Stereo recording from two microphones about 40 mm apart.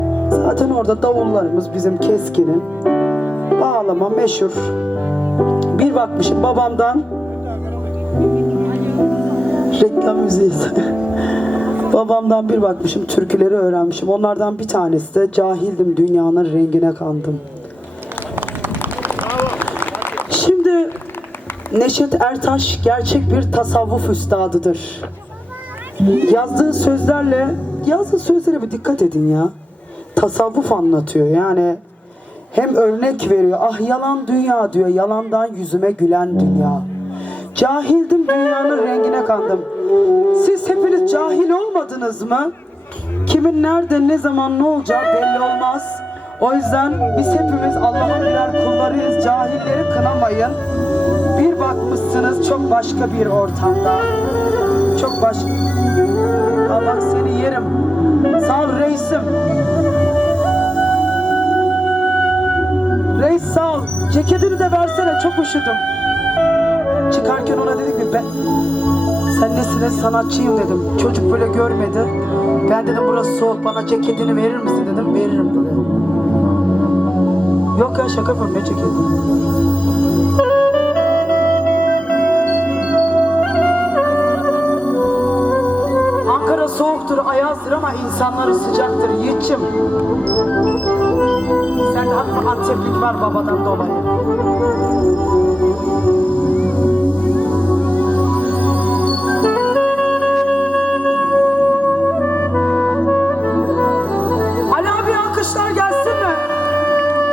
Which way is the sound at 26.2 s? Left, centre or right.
Left.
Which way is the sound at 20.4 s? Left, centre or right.
Left.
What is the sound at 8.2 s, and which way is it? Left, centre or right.
Music, right.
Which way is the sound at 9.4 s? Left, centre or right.
Left.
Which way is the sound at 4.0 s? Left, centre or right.
Left.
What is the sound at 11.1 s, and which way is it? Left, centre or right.
Music, left.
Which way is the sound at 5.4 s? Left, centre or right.
Centre.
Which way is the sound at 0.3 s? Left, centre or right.
Left.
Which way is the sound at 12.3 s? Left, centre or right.
Left.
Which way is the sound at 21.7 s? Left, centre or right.
Left.